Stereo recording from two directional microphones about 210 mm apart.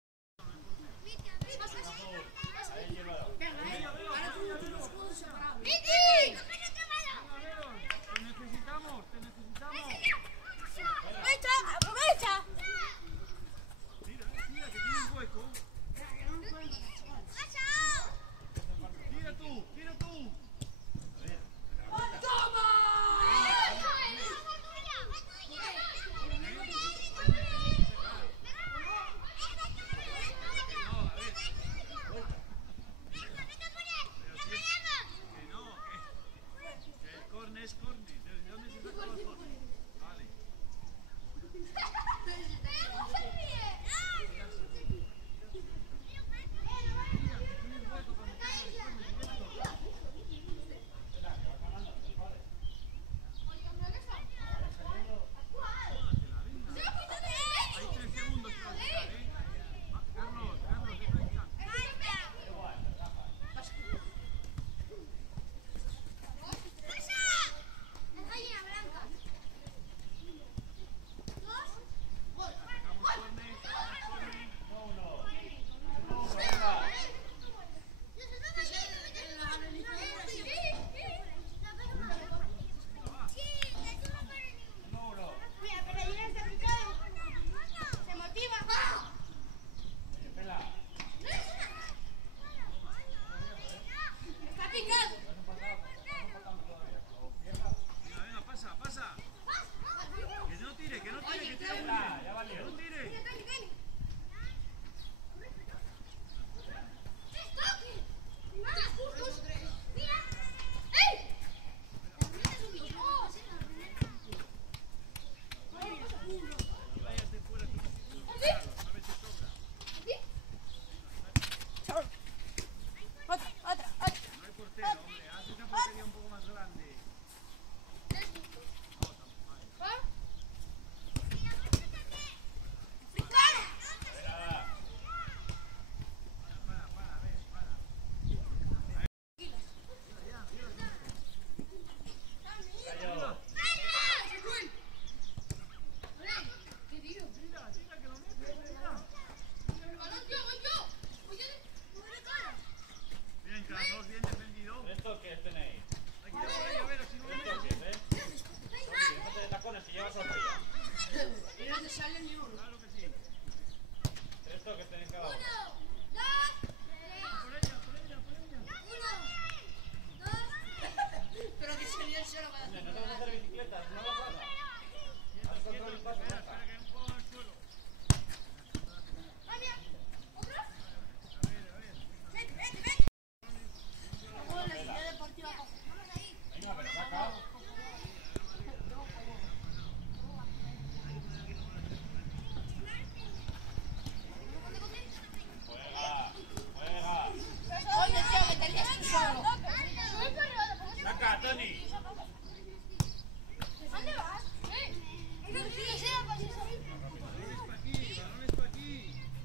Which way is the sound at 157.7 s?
50° left (ahead or behind).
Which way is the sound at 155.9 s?
50° left (ahead or behind).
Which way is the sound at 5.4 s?
50° left (ahead or behind).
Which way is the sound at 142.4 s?
50° left (ahead or behind).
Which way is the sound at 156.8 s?
Centre (ahead or behind).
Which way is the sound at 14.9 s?
10° left (ahead or behind).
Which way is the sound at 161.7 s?
50° left (ahead or behind).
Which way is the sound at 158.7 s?
50° left (ahead or behind).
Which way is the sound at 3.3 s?
50° left (ahead or behind).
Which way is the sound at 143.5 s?
5° right (ahead or behind).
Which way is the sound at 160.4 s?
5° left (ahead or behind).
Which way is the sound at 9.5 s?
Centre (ahead or behind).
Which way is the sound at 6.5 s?
5° left (ahead or behind).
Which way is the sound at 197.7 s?
10° left (ahead or behind).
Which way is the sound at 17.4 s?
5° left (ahead or behind).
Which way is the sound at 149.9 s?
50° left (ahead or behind).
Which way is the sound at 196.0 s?
35° left (ahead or behind).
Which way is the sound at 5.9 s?
50° left (ahead or behind).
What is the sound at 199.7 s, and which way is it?
Children playing, 25° right (ahead or behind).